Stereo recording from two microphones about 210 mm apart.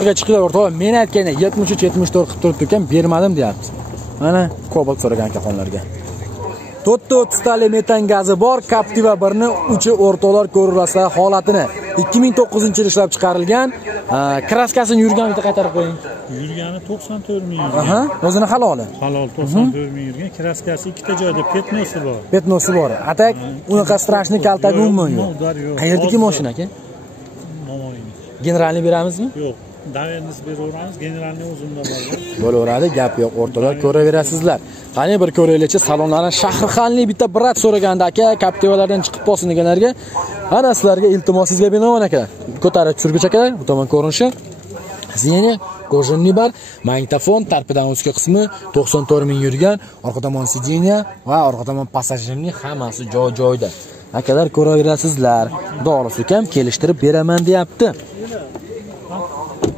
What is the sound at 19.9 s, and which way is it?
Speech, 45° left (ahead or behind).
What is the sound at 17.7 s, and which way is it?
Speech, 10° right (ahead or behind).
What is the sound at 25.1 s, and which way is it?
Speech, 50° left (ahead or behind).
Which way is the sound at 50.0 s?
15° right (ahead or behind).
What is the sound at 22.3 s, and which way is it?
Speech, 10° right (ahead or behind).